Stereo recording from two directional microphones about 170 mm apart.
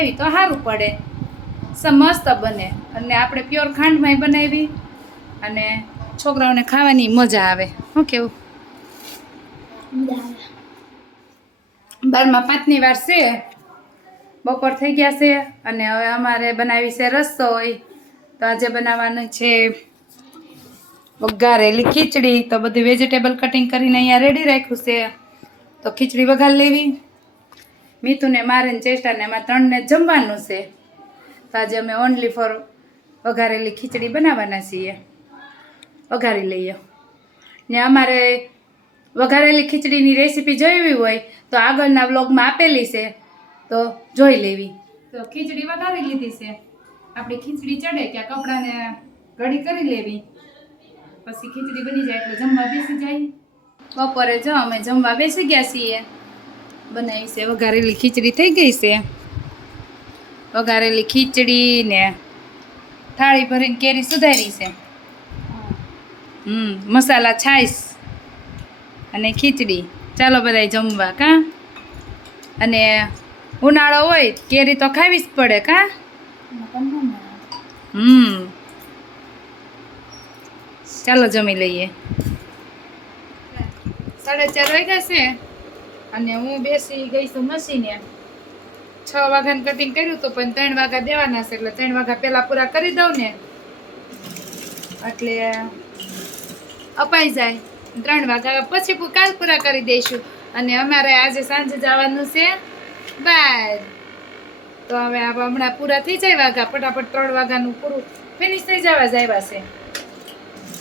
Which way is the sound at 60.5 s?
Centre (ahead or behind).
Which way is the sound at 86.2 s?
20° right (ahead or behind).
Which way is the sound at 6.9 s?
40° right (ahead or behind).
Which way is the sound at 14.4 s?
15° right (ahead or behind).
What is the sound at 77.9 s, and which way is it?
Speech, centre (ahead or behind).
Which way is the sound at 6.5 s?
65° right (ahead or behind).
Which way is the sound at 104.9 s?
10° right (ahead or behind).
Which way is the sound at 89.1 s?
10° right (ahead or behind).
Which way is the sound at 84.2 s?
15° right (ahead or behind).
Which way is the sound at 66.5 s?
5° right (ahead or behind).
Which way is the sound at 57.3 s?
45° right (ahead or behind).